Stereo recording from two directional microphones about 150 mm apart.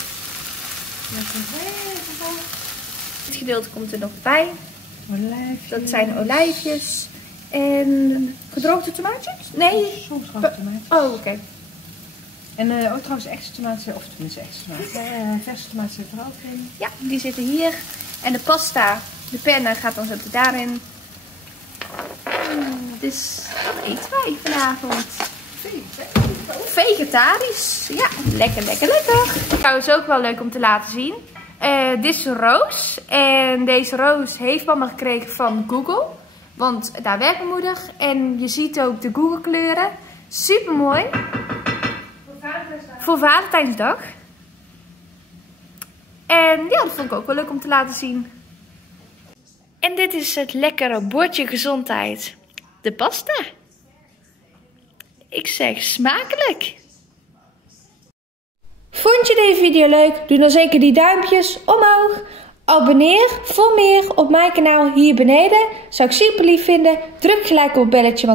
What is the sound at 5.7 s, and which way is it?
A woman's voice, 15° left (ahead or behind).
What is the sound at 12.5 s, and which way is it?
Speech, 45° left (ahead or behind).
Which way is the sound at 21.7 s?
Centre (ahead or behind).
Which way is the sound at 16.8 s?
5° left (ahead or behind).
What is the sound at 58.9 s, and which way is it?
A woman's voice, 40° right (ahead or behind).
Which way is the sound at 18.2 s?
15° left (ahead or behind).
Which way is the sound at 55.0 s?
5° left (ahead or behind).